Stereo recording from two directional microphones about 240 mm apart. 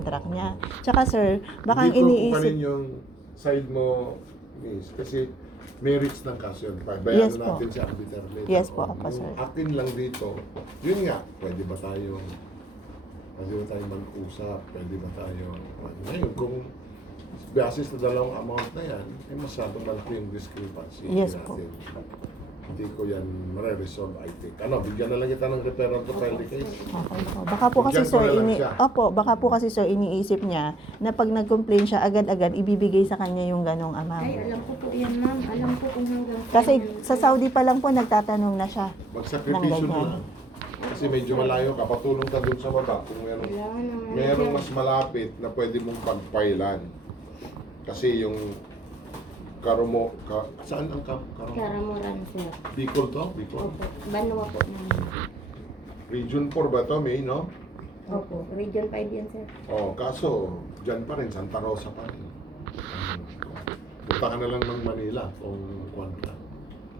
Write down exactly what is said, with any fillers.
truck niya. Tsaka sir, baka ang iniisip... Hindi ko yung side mo, miss, kasi merits ng kaso yun. Bayaran yes, natin si arbiter later. Yes po, ako, sir. Akin lang dito, yun nga, pwede ba tayo, pwede ba tayo mag-usap, pwede ba tayo, ngayon, kung basis na dalawang amount na yan, ay masyadong malaki yung discrepancy. Yes po. Hindi ko yan mare-resolve, I think. Ano, bigyan na lang kita ng referral to file the case. Okay po. Baka po kasi sir, ini Opo, baka po kasi sir, iniisip niya na pag nag-complain siya, agad-agad ibibigay sa kanya yung ganong amount. Ay, alam ko po yan, ma'am. Alam ko kung hanggang... Kasi sa Saudi pa lang po, nagtatanong na siya. Magsakripisyo mo. Kasi medyo malayo ka, patulong ka dun sa baba. Kung meron, merong mas malapit na pwede mong pagpailan. Kasi yung Karumo, ka, saan ang Karumo? Karamoran, sir. Bicol to? Bicol? Opo, Banwa po namin. Region four ba to, May, no? Opo, Region five yan, sir. Oh, kaso, dyan pa rin, Santa Rosa pa rin. Punta ka na lang ng Manila kung kuwan ka.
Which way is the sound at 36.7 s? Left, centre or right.
Centre.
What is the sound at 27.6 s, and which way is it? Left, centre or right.
A woman's voice, centre.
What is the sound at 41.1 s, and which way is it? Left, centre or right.
Speech, left.